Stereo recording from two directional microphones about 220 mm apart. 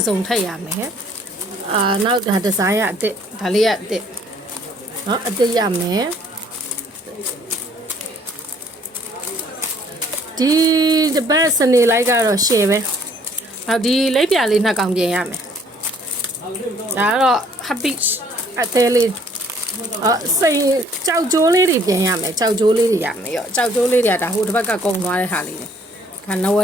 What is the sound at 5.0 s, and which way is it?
Speech, 20° right (ahead or behind).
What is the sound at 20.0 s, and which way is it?
Speech, 15° right (ahead or behind).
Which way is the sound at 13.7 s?
Centre (ahead or behind).